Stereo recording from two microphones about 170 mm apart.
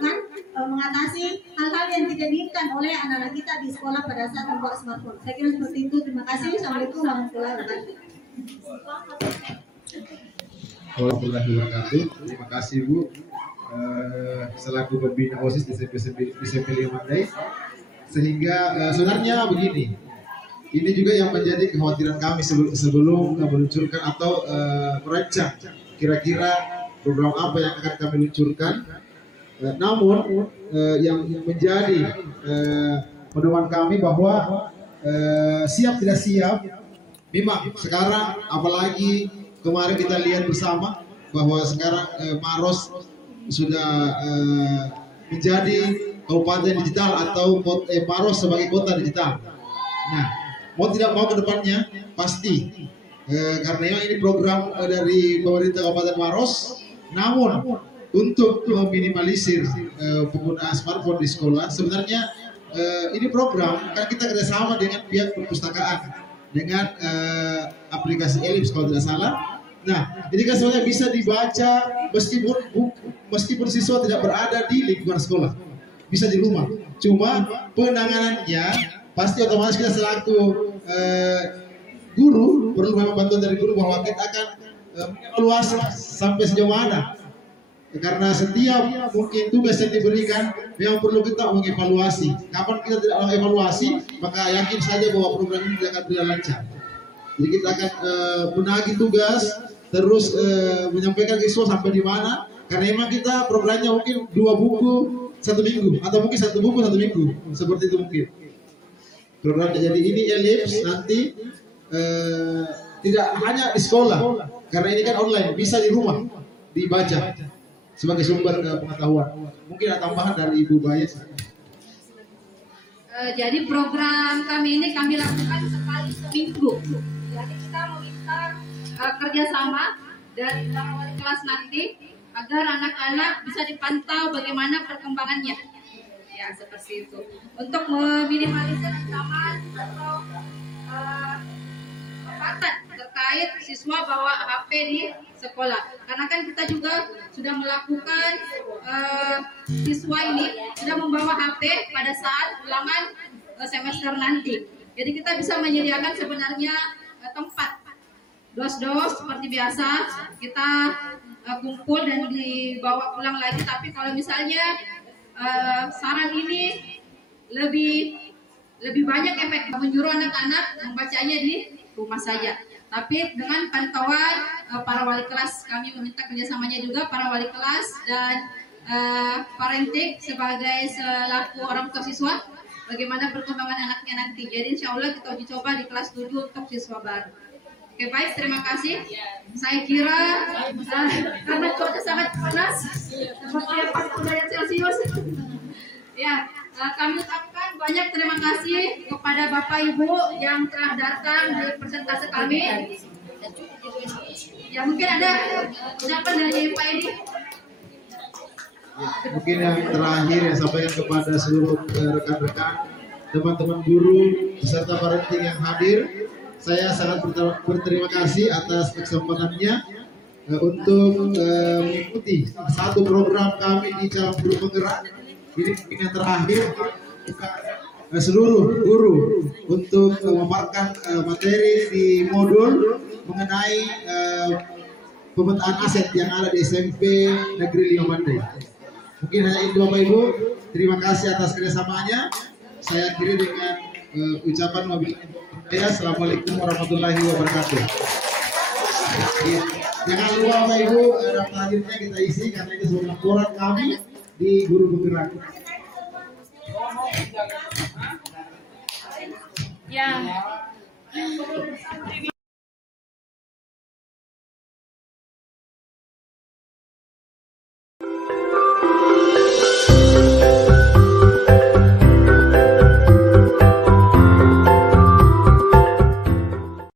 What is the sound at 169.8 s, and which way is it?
A woman's voice, 20° left (ahead or behind).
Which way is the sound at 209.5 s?
15° left (ahead or behind).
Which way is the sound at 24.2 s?
Centre (ahead or behind).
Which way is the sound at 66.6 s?
5° right (ahead or behind).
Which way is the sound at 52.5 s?
30° left (ahead or behind).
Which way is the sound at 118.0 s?
Centre (ahead or behind).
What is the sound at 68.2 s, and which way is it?
Speech, 20° left (ahead or behind).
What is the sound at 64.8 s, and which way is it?
Speech, 25° left (ahead or behind).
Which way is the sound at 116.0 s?
20° left (ahead or behind).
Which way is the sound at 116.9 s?
40° left (ahead or behind).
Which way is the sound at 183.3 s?
20° left (ahead or behind).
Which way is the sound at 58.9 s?
25° left (ahead or behind).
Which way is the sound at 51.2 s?
Centre (ahead or behind).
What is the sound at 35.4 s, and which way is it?
Speech, centre (ahead or behind).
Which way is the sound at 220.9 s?
20° left (ahead or behind).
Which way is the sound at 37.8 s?
20° left (ahead or behind).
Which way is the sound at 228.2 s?
20° left (ahead or behind).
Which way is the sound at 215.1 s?
20° left (ahead or behind).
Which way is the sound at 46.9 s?
25° left (ahead or behind).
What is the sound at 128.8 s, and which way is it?
A woman's voice, 15° left (ahead or behind).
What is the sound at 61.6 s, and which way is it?
A man's voice, centre (ahead or behind).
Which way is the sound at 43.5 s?
25° left (ahead or behind).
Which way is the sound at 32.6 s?
20° left (ahead or behind).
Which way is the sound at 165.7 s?
Centre (ahead or behind).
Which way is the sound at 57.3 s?
Centre (ahead or behind).